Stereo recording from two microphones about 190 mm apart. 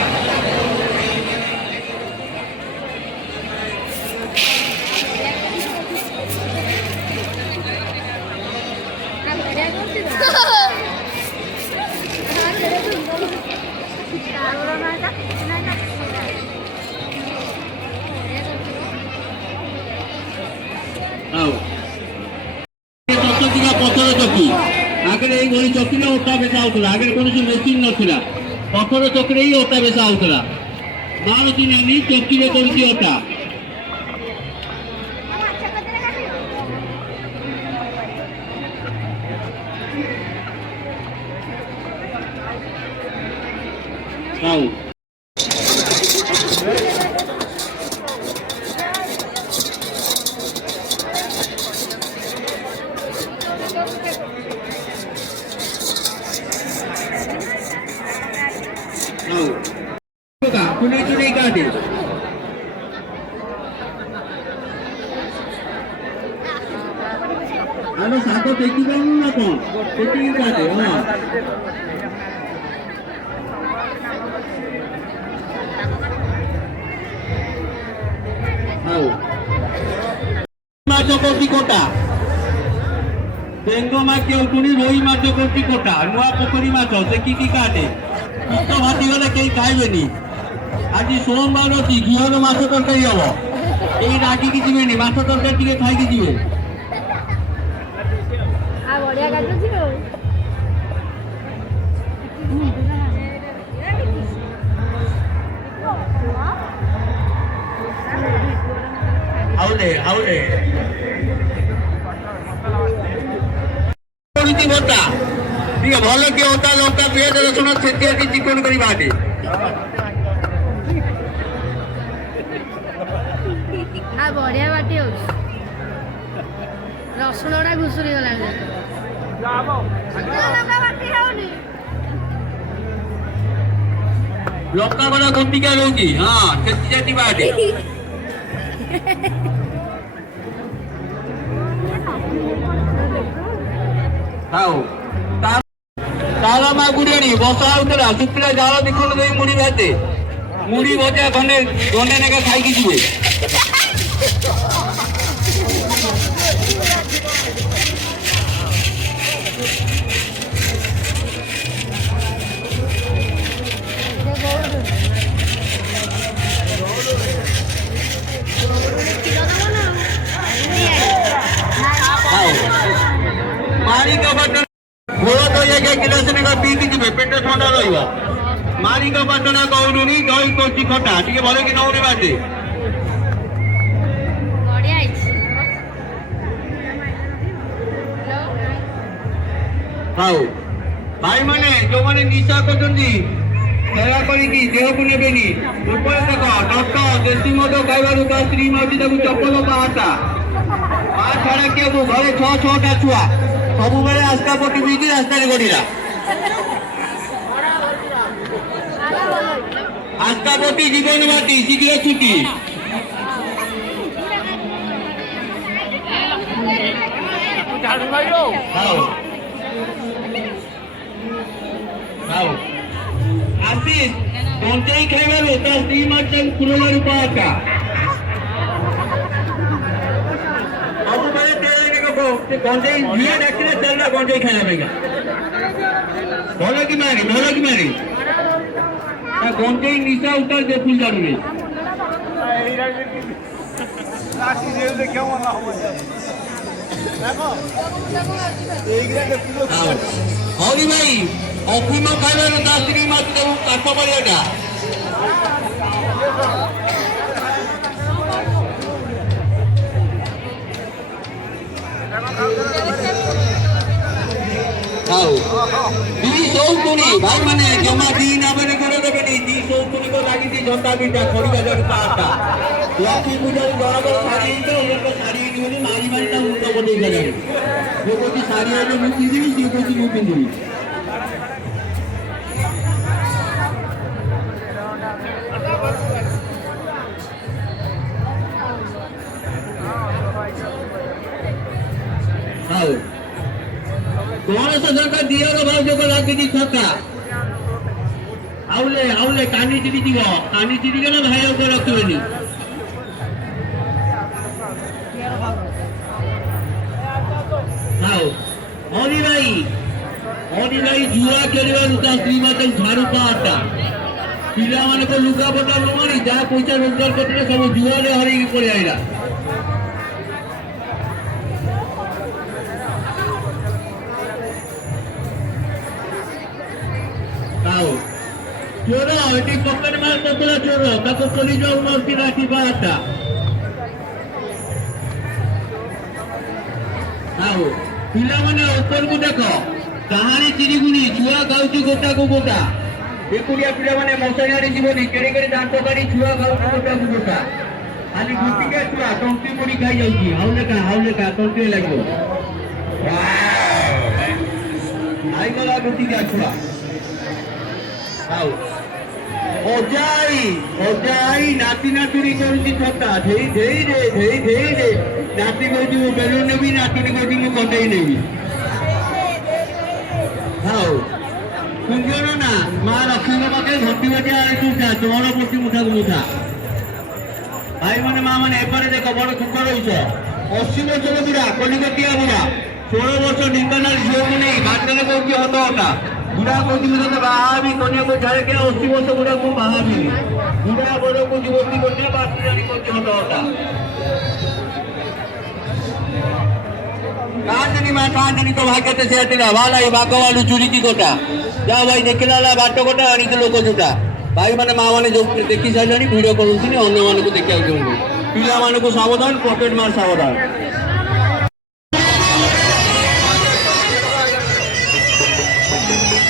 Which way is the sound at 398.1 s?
15° left (ahead or behind).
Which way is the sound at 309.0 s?
55° left (ahead or behind).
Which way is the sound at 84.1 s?
40° left (ahead or behind).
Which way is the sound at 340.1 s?
40° left (ahead or behind).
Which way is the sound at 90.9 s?
35° left (ahead or behind).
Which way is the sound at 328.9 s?
50° left (ahead or behind).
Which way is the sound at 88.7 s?
35° left (ahead or behind).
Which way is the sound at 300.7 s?
55° left (ahead or behind).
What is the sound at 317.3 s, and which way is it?
A man's voice, 50° left (ahead or behind).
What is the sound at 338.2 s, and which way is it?
Speech, 55° left (ahead or behind).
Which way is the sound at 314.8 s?
55° left (ahead or behind).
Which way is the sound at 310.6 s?
55° left (ahead or behind).